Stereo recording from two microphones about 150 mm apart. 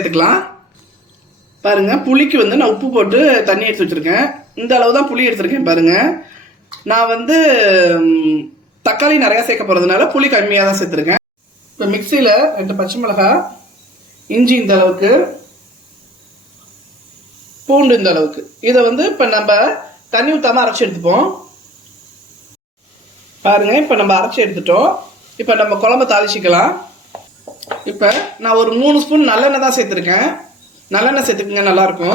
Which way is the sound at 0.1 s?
55° right (ahead or behind).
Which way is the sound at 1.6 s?
55° right (ahead or behind).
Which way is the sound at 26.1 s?
45° right (ahead or behind).